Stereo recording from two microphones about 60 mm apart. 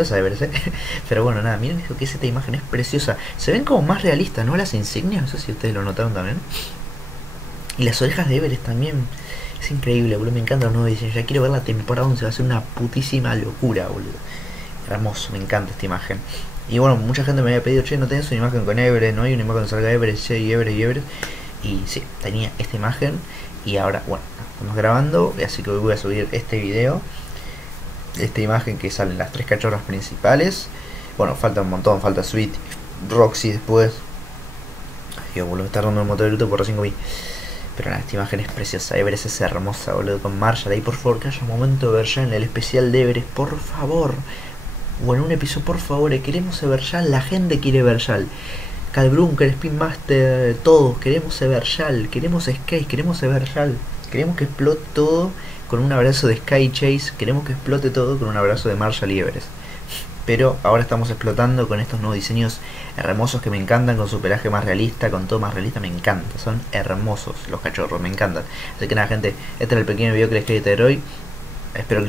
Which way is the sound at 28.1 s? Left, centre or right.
Centre.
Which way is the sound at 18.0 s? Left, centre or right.
Centre.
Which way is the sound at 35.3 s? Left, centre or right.
Centre.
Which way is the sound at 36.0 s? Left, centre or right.
Centre.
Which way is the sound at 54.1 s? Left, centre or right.
Centre.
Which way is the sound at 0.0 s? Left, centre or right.
Centre.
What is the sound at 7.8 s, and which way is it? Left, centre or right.
Speech, centre.